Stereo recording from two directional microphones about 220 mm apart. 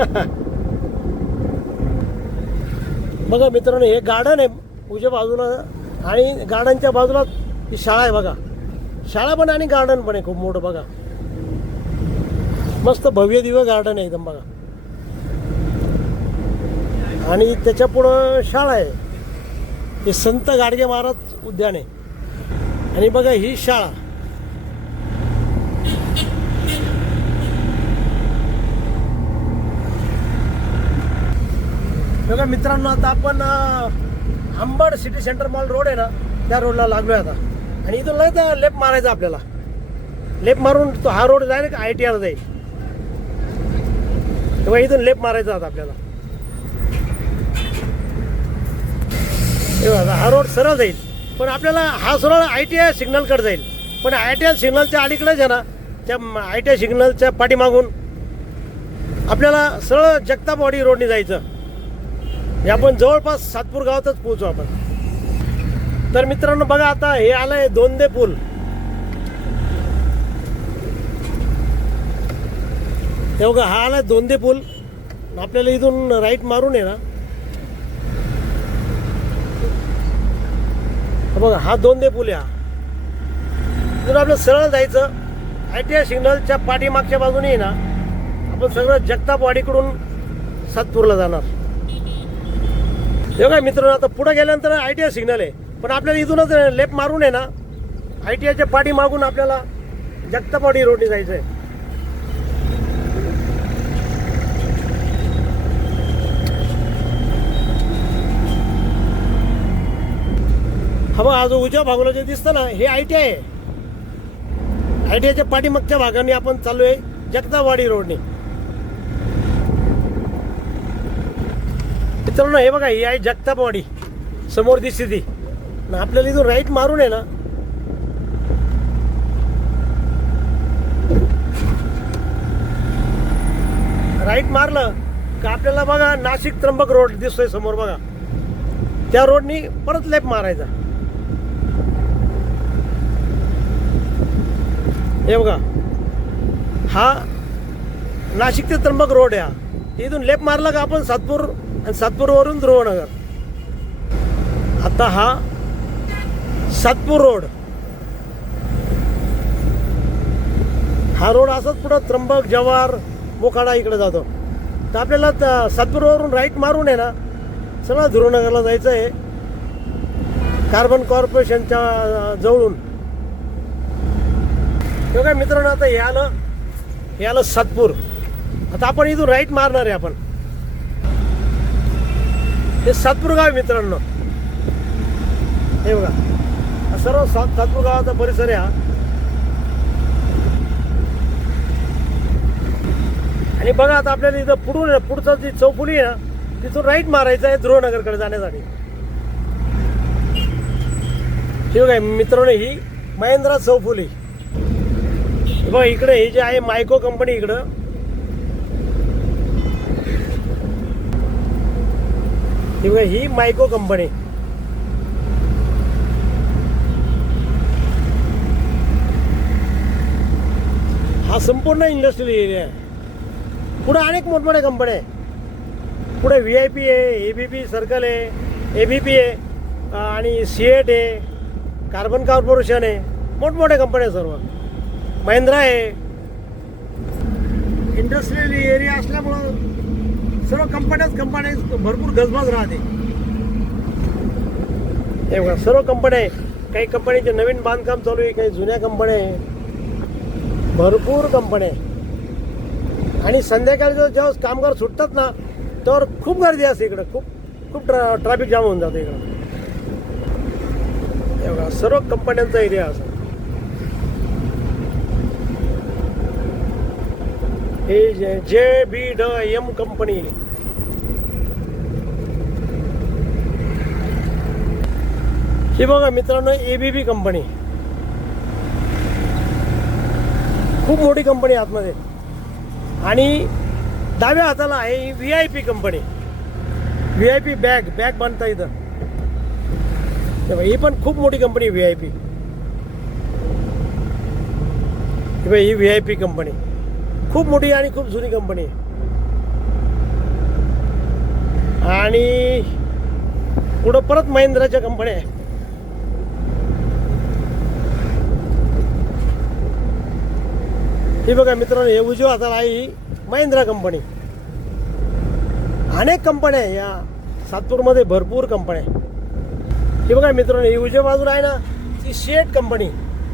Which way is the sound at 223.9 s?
25° left (ahead or behind).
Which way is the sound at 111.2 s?
20° left (ahead or behind).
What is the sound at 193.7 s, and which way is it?
Speech, 5° left (ahead or behind).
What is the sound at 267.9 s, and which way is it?
Speech, 5° right (ahead or behind).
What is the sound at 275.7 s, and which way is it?
Speech, 5° left (ahead or behind).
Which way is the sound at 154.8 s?
5° left (ahead or behind).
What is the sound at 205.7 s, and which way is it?
Speech, 5° right (ahead or behind).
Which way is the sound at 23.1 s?
35° left (ahead or behind).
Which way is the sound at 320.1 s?
5° left (ahead or behind).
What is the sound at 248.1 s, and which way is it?
Speech, 15° left (ahead or behind).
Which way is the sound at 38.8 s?
40° right (ahead or behind).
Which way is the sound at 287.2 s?
15° right (ahead or behind).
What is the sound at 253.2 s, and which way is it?
Speech, 15° left (ahead or behind).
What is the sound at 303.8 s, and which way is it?
Speech, centre (ahead or behind).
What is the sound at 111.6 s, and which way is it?
Speech, 30° left (ahead or behind).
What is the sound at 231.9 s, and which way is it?
Speech, 5° left (ahead or behind).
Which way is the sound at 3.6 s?
20° left (ahead or behind).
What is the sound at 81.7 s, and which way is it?
Speech, centre (ahead or behind).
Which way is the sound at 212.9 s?
15° right (ahead or behind).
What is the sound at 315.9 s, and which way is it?
Speech, 15° left (ahead or behind).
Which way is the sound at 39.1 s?
20° right (ahead or behind).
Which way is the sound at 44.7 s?
10° right (ahead or behind).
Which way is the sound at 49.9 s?
10° right (ahead or behind).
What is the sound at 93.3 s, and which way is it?
A man's voice, 5° left (ahead or behind).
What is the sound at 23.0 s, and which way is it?
A man's voice, 25° left (ahead or behind).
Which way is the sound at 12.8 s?
20° left (ahead or behind).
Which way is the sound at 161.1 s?
10° left (ahead or behind).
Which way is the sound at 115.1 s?
25° left (ahead or behind).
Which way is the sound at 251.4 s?
25° left (ahead or behind).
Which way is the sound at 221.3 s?
30° left (ahead or behind).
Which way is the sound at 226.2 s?
15° left (ahead or behind).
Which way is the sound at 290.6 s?
20° right (ahead or behind).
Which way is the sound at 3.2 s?
30° left (ahead or behind).